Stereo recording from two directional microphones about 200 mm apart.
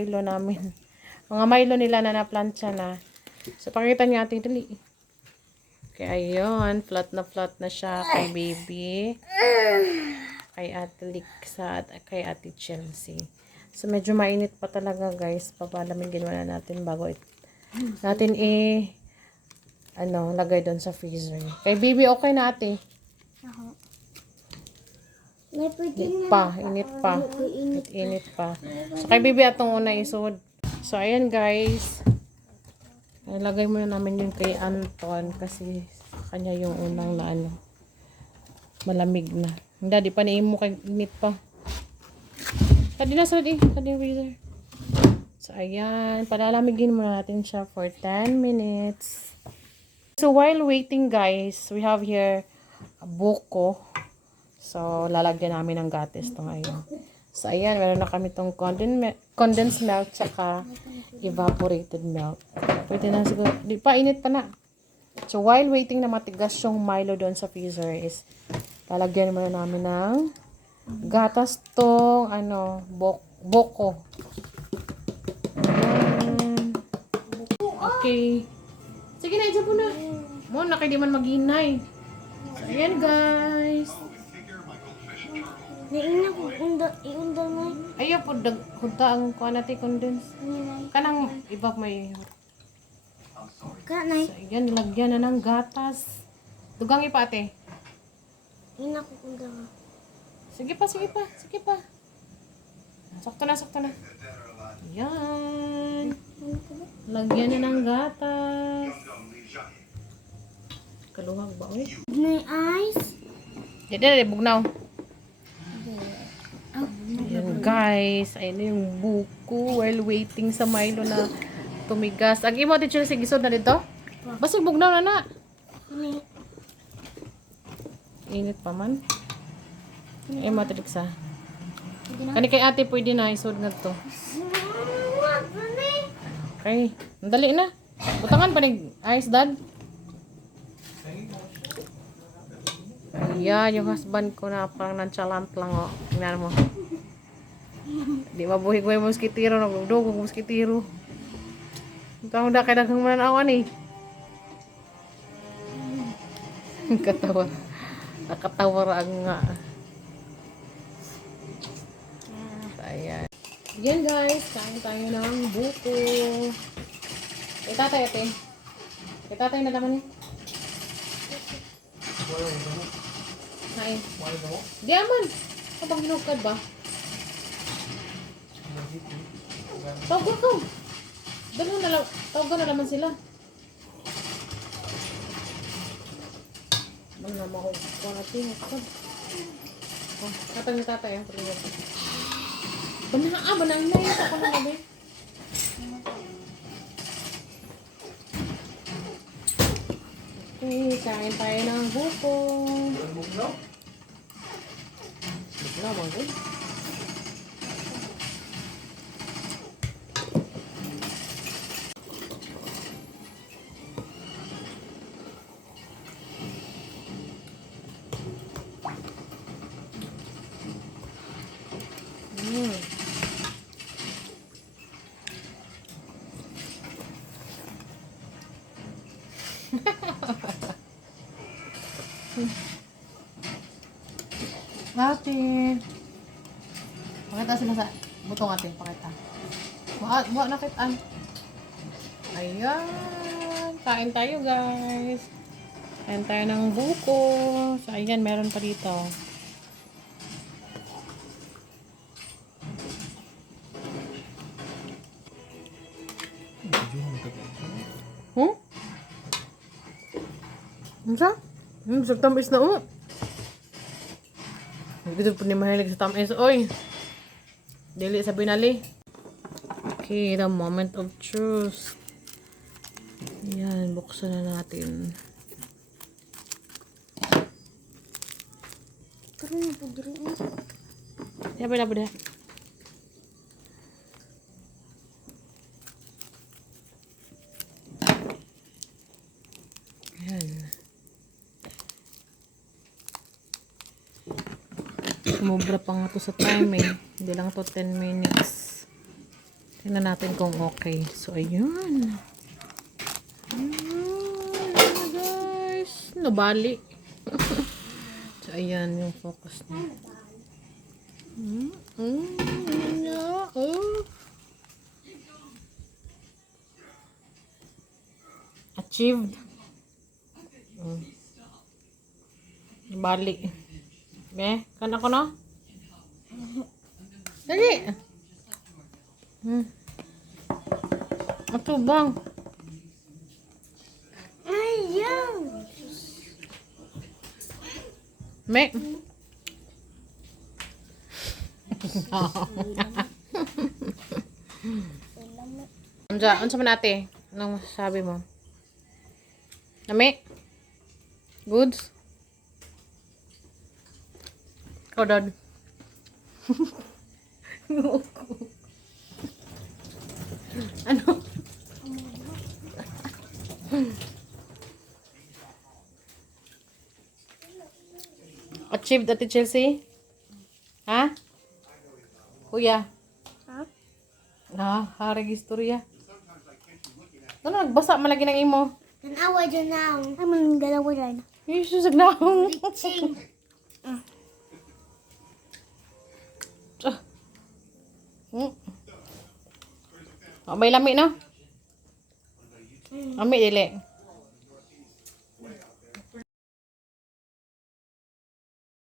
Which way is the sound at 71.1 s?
15° right (ahead or behind).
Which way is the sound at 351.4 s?
5° left (ahead or behind).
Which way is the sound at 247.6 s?
30° right (ahead or behind).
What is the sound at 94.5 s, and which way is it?
Speech, 35° left (ahead or behind).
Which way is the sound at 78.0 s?
30° left (ahead or behind).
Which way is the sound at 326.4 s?
20° left (ahead or behind).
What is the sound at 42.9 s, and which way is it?
Speech, 30° right (ahead or behind).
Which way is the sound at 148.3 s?
5° left (ahead or behind).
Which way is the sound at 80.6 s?
20° left (ahead or behind).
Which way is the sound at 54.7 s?
15° right (ahead or behind).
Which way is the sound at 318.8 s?
10° left (ahead or behind).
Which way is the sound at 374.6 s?
10° left (ahead or behind).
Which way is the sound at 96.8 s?
40° left (ahead or behind).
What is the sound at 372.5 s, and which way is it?
Speech, 15° left (ahead or behind).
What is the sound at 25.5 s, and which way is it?
A child's voice, 20° right (ahead or behind).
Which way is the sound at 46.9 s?
25° right (ahead or behind).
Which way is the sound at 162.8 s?
Centre (ahead or behind).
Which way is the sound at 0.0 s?
5° right (ahead or behind).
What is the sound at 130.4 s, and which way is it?
A woman's voice, 25° right (ahead or behind).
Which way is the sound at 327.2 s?
5° right (ahead or behind).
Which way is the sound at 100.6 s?
50° left (ahead or behind).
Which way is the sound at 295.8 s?
20° right (ahead or behind).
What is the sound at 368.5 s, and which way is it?
Speech, centre (ahead or behind).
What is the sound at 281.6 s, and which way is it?
Speech, 5° left (ahead or behind).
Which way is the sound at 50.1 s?
5° right (ahead or behind).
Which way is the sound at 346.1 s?
5° left (ahead or behind).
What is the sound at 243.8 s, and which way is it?
A woman's voice, 25° right (ahead or behind).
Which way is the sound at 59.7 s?
15° right (ahead or behind).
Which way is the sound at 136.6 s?
25° right (ahead or behind).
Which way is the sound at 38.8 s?
35° right (ahead or behind).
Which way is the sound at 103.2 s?
50° left (ahead or behind).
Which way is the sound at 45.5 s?
35° right (ahead or behind).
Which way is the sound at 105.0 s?
40° left (ahead or behind).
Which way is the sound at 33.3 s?
25° right (ahead or behind).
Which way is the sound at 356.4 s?
5° right (ahead or behind).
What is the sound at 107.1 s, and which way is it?
A woman's voice, 30° left (ahead or behind).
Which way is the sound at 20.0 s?
15° right (ahead or behind).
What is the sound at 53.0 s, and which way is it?
Speech, 20° right (ahead or behind).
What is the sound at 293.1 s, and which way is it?
Tearing, centre (ahead or behind).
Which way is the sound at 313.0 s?
Centre (ahead or behind).